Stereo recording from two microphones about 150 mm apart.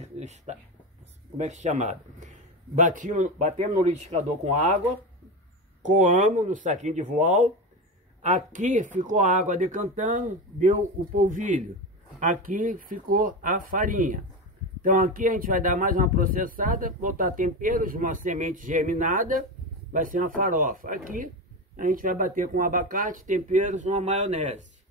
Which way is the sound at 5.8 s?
60° right (ahead or behind).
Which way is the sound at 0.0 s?
50° right (ahead or behind).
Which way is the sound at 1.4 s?
50° right (ahead or behind).